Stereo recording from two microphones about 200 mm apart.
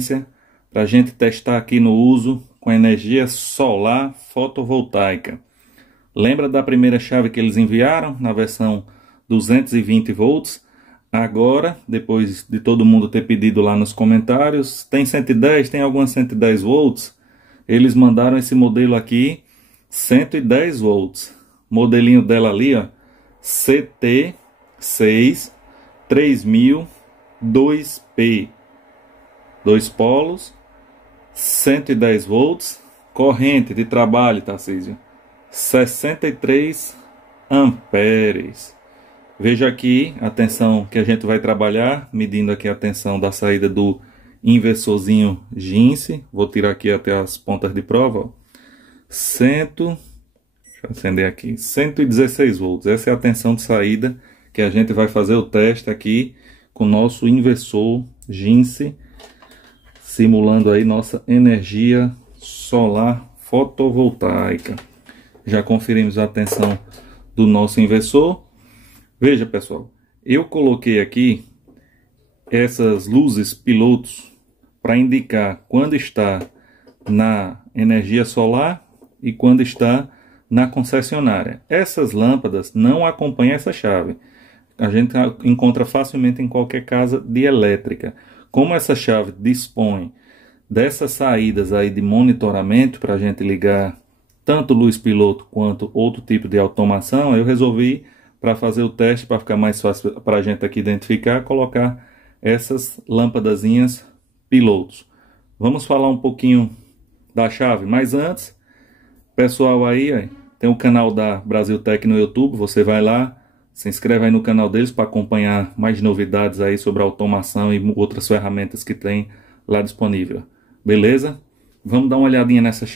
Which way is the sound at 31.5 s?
45° right (ahead or behind).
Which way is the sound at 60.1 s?
45° right (ahead or behind).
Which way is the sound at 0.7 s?
45° right (ahead or behind).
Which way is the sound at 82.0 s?
45° right (ahead or behind).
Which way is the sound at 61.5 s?
45° right (ahead or behind).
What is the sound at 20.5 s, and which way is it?
Speech, 45° right (ahead or behind).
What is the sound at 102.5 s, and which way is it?
Speech, 45° right (ahead or behind).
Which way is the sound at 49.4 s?
50° right (ahead or behind).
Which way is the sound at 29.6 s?
45° right (ahead or behind).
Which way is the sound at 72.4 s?
45° right (ahead or behind).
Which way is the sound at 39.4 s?
40° right (ahead or behind).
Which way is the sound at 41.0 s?
45° right (ahead or behind).